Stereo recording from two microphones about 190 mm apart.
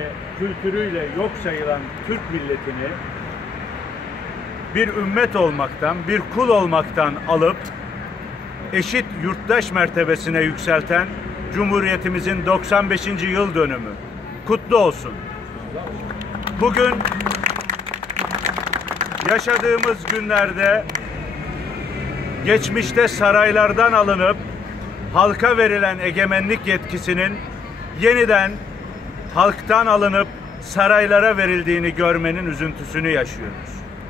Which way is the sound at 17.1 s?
40° right (ahead or behind).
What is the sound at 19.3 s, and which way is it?
A man's voice, centre (ahead or behind).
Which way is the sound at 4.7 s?
5° left (ahead or behind).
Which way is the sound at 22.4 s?
Centre (ahead or behind).